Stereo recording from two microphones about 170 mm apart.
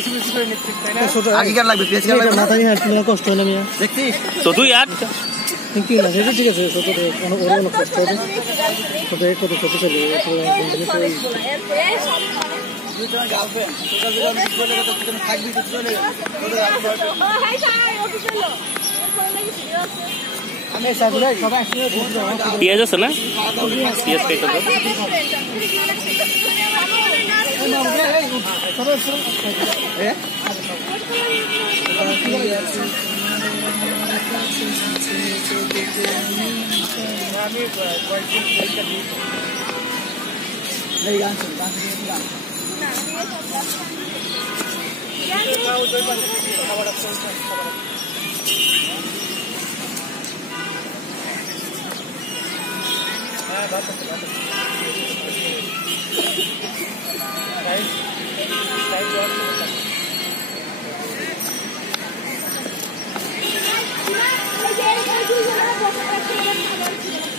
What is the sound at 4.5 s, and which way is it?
Speech, 5° right (ahead or behind).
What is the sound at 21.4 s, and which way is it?
Speech, 35° left (ahead or behind).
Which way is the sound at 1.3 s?
5° right (ahead or behind).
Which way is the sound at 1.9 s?
20° right (ahead or behind).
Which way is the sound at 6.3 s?
40° left (ahead or behind).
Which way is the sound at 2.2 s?
55° left (ahead or behind).